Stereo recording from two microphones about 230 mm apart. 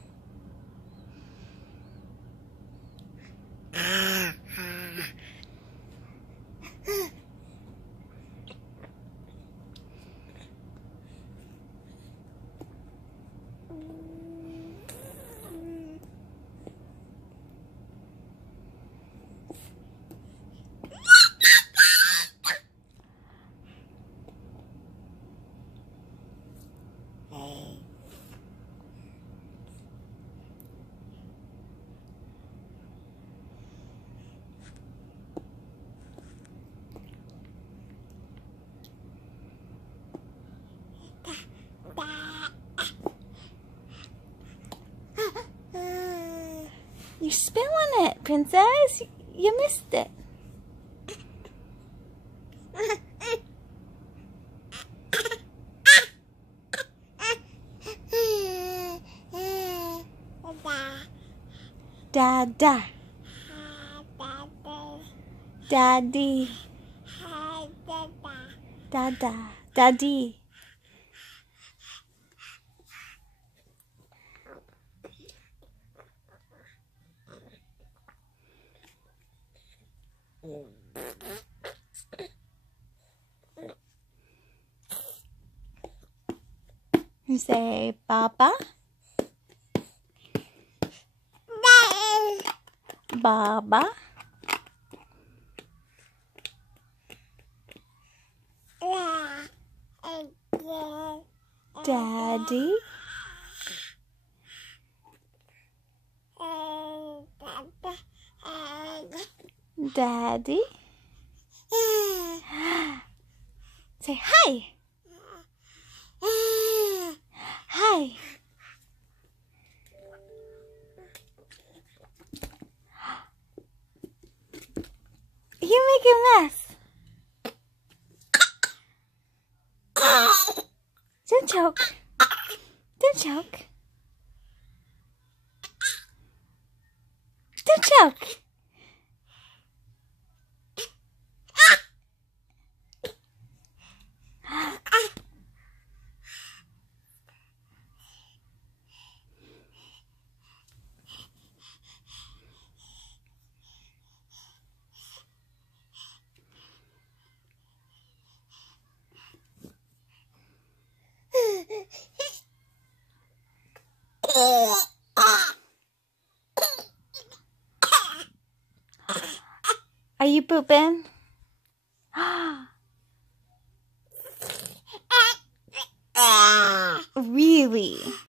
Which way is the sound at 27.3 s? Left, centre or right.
Centre.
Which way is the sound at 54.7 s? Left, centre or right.
Centre.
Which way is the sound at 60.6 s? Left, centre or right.
Centre.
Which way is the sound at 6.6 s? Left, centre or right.
Centre.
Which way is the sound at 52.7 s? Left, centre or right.
Centre.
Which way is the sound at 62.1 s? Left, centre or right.
Right.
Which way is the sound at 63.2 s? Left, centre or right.
Centre.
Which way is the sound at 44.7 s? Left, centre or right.
Centre.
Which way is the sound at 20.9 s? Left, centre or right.
Centre.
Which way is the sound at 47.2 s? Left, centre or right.
Right.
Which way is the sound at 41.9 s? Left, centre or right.
Centre.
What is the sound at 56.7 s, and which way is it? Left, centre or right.
Baby cry, centre.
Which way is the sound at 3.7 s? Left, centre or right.
Centre.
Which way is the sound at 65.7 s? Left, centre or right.
Right.